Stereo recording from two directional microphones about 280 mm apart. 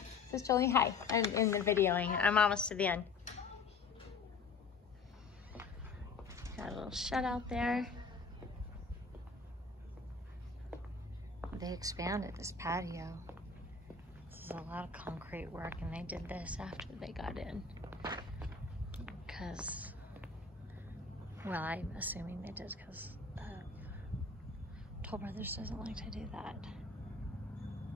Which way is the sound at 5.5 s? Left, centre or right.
Centre.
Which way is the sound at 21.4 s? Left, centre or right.
Centre.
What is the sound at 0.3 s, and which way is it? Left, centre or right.
Speech, centre.